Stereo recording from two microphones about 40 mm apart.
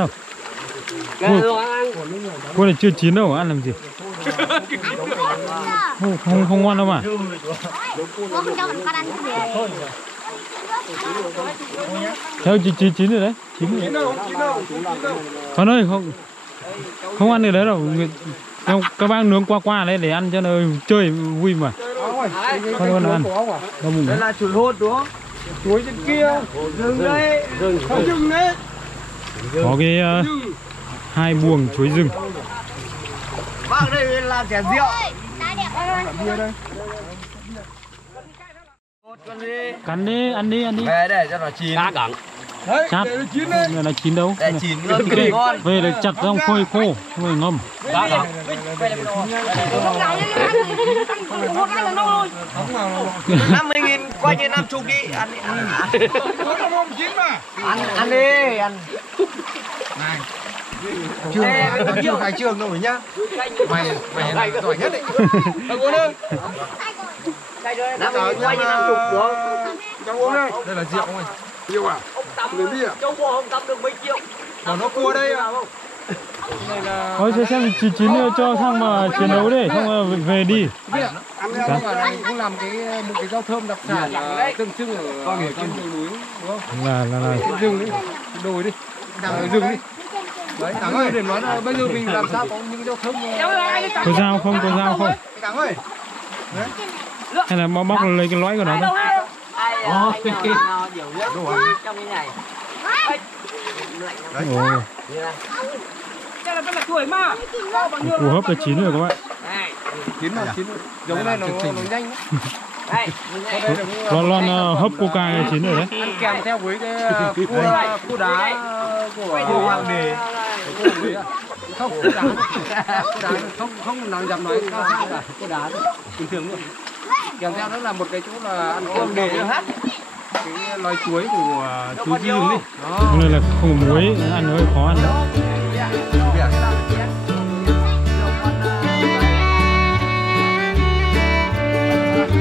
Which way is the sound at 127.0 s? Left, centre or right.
Left.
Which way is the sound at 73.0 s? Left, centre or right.
Left.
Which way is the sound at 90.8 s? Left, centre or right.
Centre.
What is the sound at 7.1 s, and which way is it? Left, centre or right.
Speech, left.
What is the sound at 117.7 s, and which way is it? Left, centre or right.
Speech, left.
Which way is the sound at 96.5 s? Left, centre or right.
Left.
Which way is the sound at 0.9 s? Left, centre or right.
Centre.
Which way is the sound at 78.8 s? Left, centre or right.
Centre.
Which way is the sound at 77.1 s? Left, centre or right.
Centre.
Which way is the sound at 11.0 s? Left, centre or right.
Left.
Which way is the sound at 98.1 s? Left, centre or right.
Centre.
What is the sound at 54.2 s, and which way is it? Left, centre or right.
A man's voice, centre.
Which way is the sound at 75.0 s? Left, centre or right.
Centre.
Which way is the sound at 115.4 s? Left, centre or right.
Left.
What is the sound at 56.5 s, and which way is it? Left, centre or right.
Speech, left.